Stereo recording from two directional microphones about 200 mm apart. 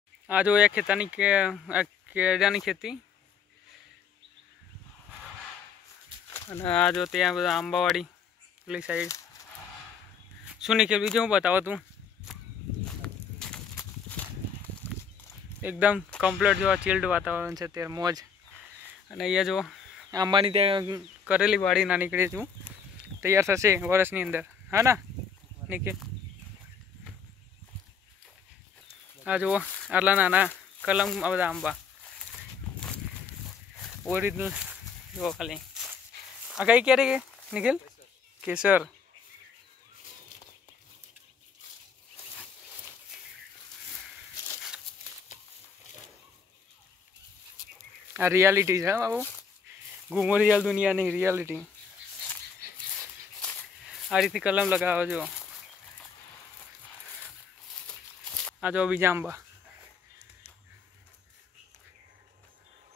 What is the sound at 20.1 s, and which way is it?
Speech, 20° right (ahead or behind).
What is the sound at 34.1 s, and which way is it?
Speech, 10° right (ahead or behind).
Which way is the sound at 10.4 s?
5° right (ahead or behind).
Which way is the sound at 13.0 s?
5° left (ahead or behind).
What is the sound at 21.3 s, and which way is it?
Speech, 5° right (ahead or behind).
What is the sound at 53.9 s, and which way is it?
Speech, centre (ahead or behind).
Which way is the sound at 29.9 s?
10° right (ahead or behind).